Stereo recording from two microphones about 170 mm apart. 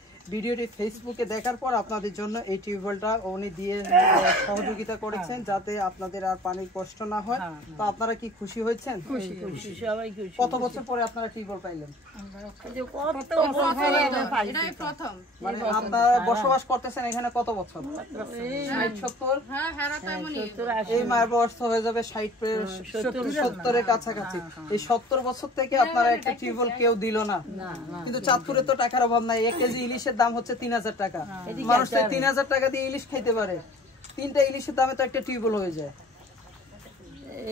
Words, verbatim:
ভিডিওটি ফেসবুকে দেখার পর আপনাদের জন্য এই টিউবওয়েলটা উনি দিয়ে সহযোগিতা করেছেন যাতে আপনাদের আর পানির কষ্ট না হয়। তো আপনারা কি খুশি হয়েছেন? খুশি খুশি সবাই খুশি। কত বছর পরে আপনারা টিউবওয়েল পাইলেন? মানে আপনারা বসবাস করতেছেন এখানে কত বছর? ষাট সত্তর। এই মায়ের বয়স হয়ে যাবে ষাট সত্তরের কাছাকাছি। এই সত্তর বছর থেকে আপনারা একটা টিউবওয়েল কেউ দিল না, কিন্তু চাঁদপুরে তো টাকার অভাব নাই। এক কেজি ইলিশের দাম হচ্ছে তিন হাজার টাকা। মানুষ তিন হাজার টাকা দিয়ে ইলিশ খাইতে পারে, তিনটা ইলিশের দামে তো একটা টিউবওয়েল হয়ে যায়।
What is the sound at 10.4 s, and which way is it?
Speech, 20° left (ahead or behind).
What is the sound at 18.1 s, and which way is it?
A woman's voice, 15° right (ahead or behind).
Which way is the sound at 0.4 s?
20° left (ahead or behind).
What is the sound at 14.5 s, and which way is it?
Speech, 20° left (ahead or behind).